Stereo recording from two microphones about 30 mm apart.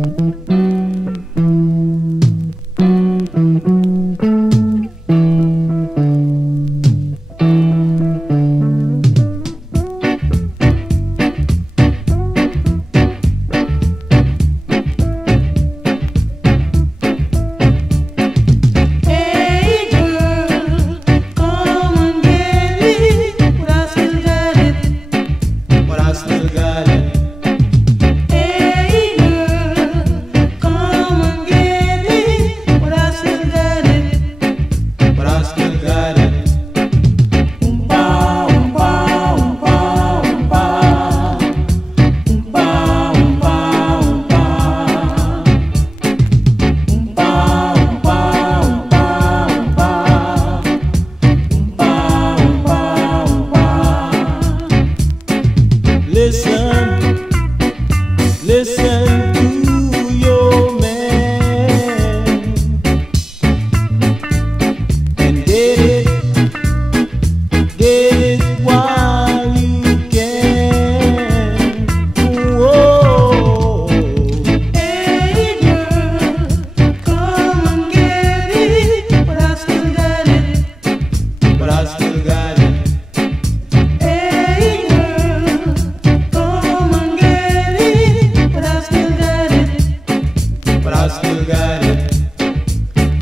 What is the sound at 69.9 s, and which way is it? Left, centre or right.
Music, centre.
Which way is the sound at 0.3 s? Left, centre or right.
Centre.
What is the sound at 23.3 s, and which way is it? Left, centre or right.
Music, centre.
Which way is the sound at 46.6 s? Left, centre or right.
Centre.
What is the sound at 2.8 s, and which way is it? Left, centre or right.
Music, centre.